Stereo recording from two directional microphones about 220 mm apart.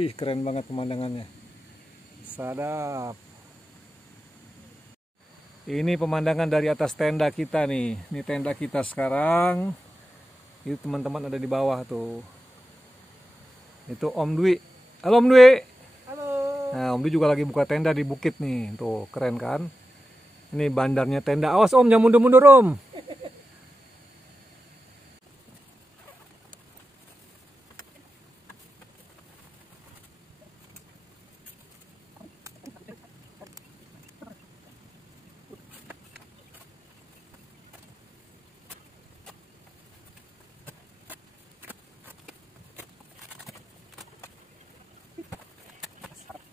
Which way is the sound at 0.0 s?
25° left (ahead or behind).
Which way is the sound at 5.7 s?
Centre (ahead or behind).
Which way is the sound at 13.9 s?
Centre (ahead or behind).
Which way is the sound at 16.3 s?
10° right (ahead or behind).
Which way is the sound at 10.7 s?
Centre (ahead or behind).